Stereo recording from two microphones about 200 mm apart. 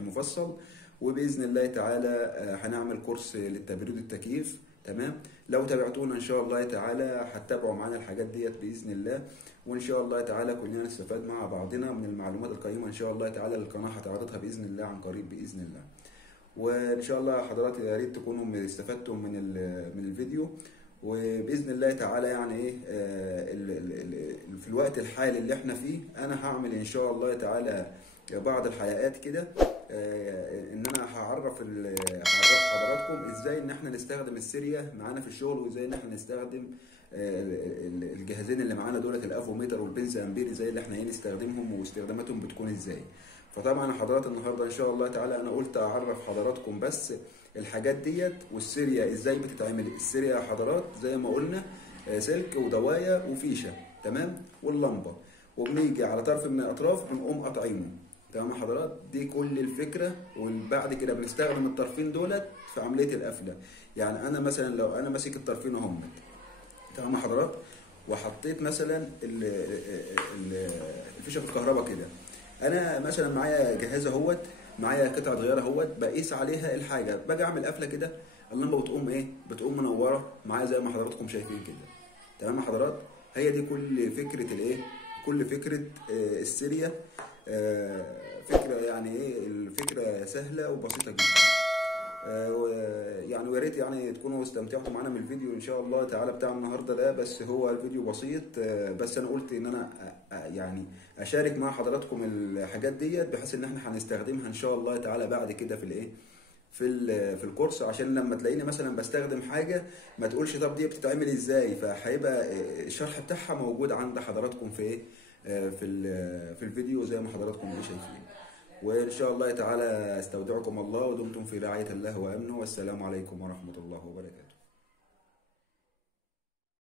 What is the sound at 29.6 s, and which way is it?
Speech, centre (ahead or behind).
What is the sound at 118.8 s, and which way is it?
Speech, 50° left (ahead or behind).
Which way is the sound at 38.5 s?
55° left (ahead or behind).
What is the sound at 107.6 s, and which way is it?
A man's voice, 50° left (ahead or behind).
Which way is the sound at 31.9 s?
Centre (ahead or behind).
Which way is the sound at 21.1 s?
55° left (ahead or behind).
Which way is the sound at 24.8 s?
55° left (ahead or behind).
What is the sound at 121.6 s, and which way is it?
Speech, 55° left (ahead or behind).